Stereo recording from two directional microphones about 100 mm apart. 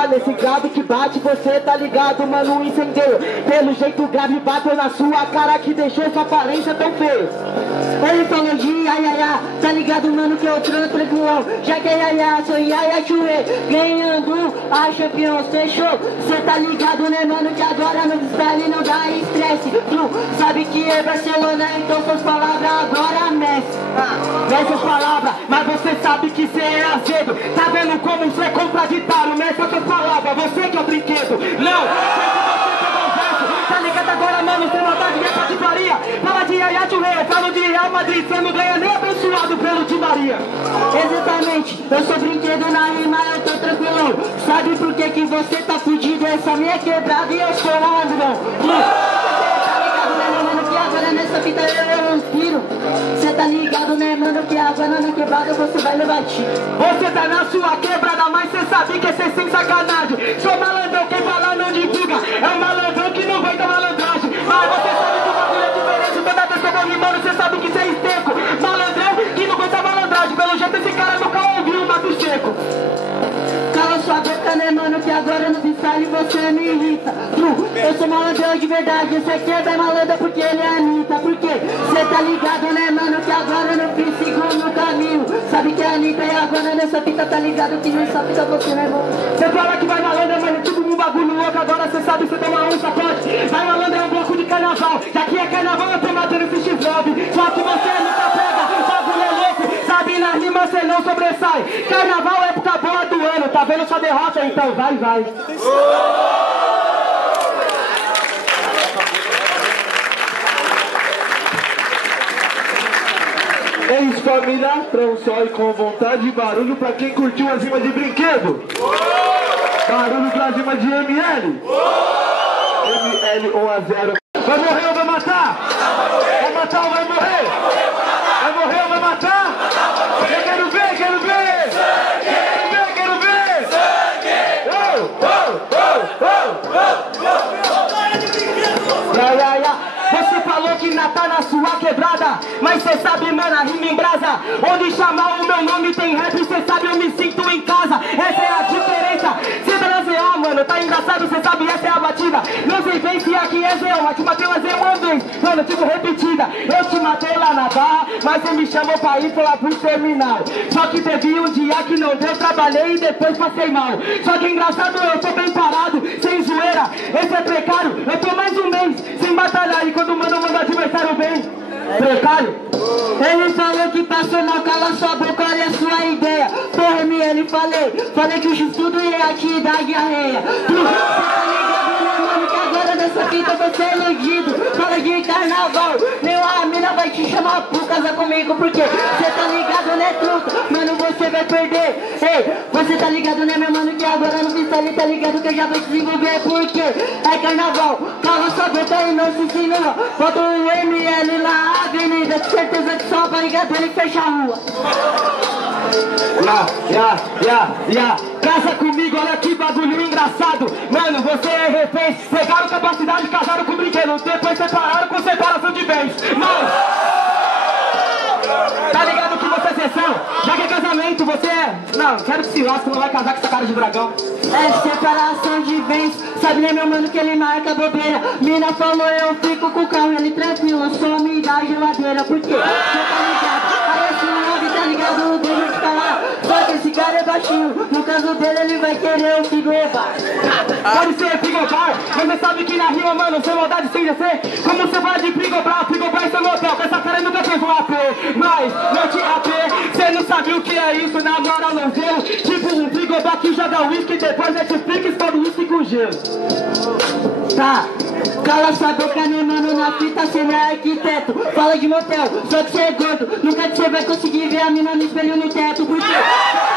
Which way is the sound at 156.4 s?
25° left (ahead or behind).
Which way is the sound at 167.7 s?
20° left (ahead or behind).